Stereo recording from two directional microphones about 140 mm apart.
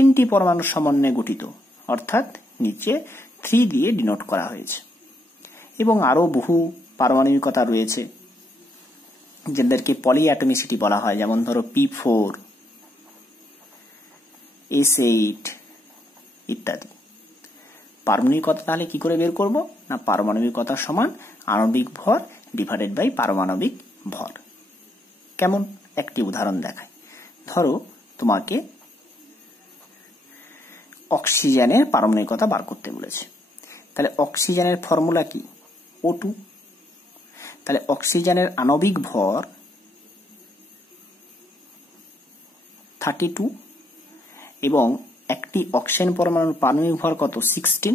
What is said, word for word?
তিনটি পরমাণুর সমন্বয়ে গঠিত, অর্থাৎ নিচে থ্রি দিয়ে ডিনোট করা হয়েছে। এবং আরো বহু পারমাণবিকতা রয়েছে যাদেরকে পলিঅ্যাটমিসিটি বলা হয়, যেমন ধরো পি ফোর, এস এইট ইত্যাদি। পারমাণবিকতা তাহলে কি করে বের করব না, পারমাণবিকতা সমান আণবিক ভর ডিভাইডেড বাই পারমাণবিক ভর। কেমন একটি উদাহরণ দেখায়। ধরো তোমাকে অক্সিজেনের পারমাণবিকতা বার করতে বলেছে, তাহলে অক্সিজেনের ফর্মুলা কি, ও টু। তাহলে অক্সিজেনের আণবিক ভর থার্টি টু এবং একটি অক্সিজেন পরমাণুর পারমাণবিক ভর কত, সিক্সটিন।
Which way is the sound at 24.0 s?
15° left (ahead or behind).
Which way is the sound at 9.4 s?
20° left (ahead or behind).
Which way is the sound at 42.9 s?
20° left (ahead or behind).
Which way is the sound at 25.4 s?
20° left (ahead or behind).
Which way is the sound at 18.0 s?
15° left (ahead or behind).